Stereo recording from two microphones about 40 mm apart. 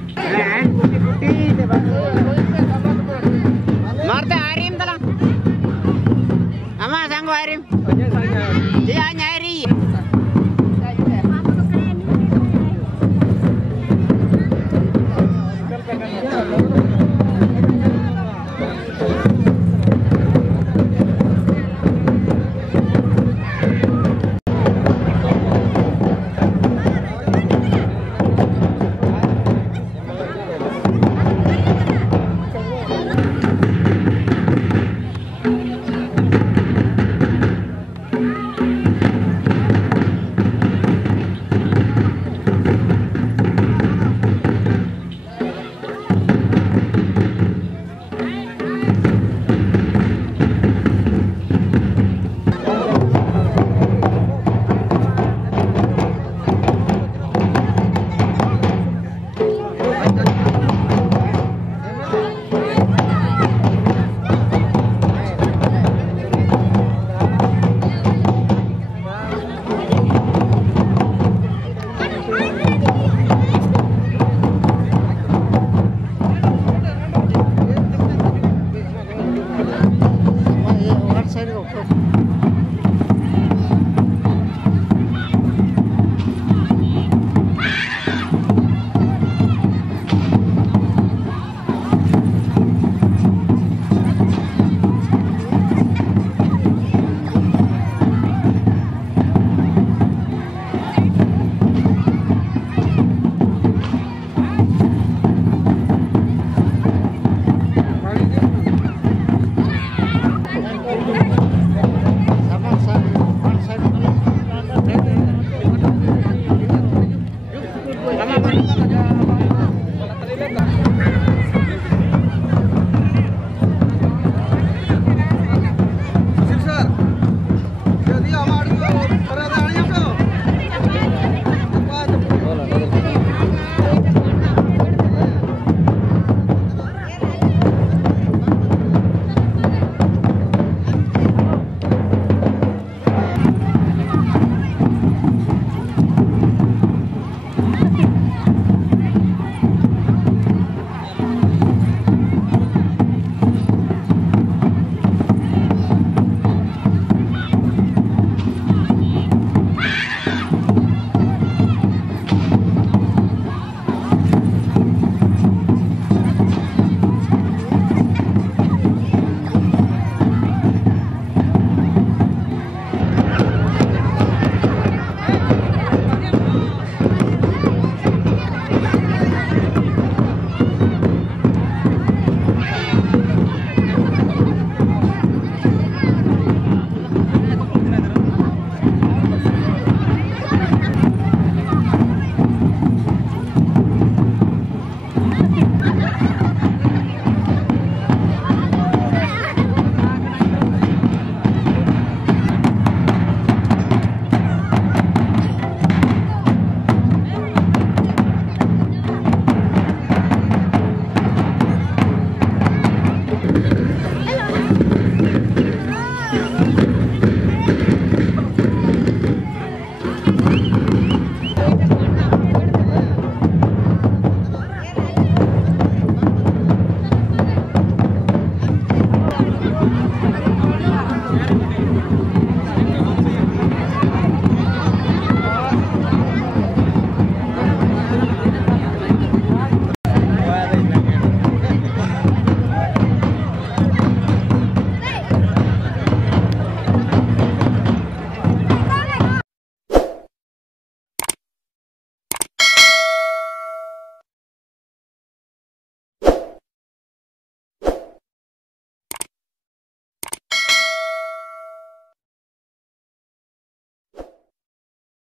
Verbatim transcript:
Marta Arim tala. Ama sanggo Arim. Dia nyari.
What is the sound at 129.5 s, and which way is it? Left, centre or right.
Boat, centre.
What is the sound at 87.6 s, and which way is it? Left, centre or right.
Neigh, centre.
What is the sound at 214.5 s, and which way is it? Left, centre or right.
Music, centre.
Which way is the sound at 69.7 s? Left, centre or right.
Left.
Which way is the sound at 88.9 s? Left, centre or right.
Centre.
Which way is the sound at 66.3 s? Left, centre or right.
Left.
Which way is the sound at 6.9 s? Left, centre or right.
Right.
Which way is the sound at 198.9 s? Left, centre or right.
Right.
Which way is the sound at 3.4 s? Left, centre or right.
Centre.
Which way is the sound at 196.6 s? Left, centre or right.
Right.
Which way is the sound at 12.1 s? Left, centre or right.
Centre.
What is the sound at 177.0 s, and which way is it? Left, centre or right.
Fireworks, right.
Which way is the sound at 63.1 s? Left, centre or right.
Centre.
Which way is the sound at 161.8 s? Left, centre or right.
Centre.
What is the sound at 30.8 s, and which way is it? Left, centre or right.
Fireworks, left.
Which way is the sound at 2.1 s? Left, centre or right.
Centre.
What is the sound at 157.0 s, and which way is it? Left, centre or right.
Horse, centre.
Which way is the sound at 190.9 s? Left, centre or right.
Centre.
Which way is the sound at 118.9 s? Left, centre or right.
Right.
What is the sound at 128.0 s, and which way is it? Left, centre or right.
Boat, centre.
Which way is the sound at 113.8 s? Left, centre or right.
Right.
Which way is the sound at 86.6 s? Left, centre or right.
Right.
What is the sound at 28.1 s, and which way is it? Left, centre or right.
Music, left.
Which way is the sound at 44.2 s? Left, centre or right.
Centre.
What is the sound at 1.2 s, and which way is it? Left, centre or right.
Music, centre.